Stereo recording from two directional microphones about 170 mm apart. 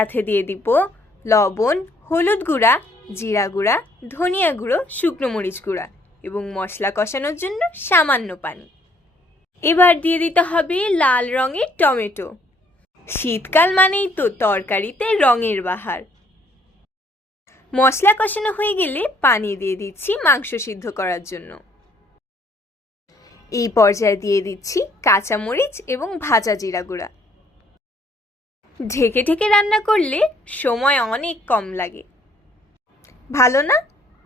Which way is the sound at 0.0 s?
10° left (ahead or behind).